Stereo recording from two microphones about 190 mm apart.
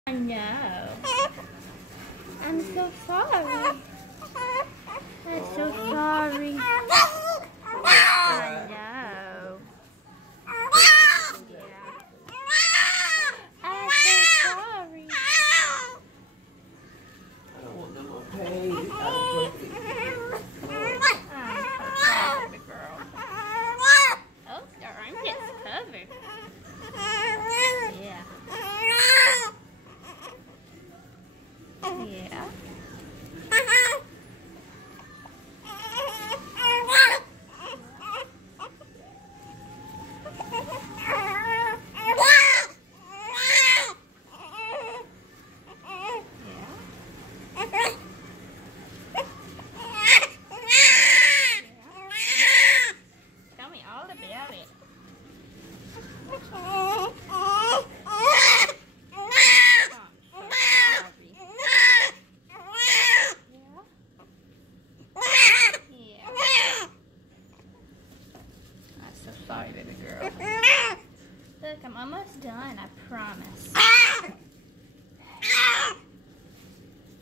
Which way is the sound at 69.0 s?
20° right (ahead or behind).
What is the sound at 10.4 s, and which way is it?
Baby cry, 15° left (ahead or behind).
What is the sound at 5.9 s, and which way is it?
Speech, 15° left (ahead or behind).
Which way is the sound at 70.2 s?
5° left (ahead or behind).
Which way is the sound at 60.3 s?
15° left (ahead or behind).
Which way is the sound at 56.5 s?
15° left (ahead or behind).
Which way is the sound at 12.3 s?
5° left (ahead or behind).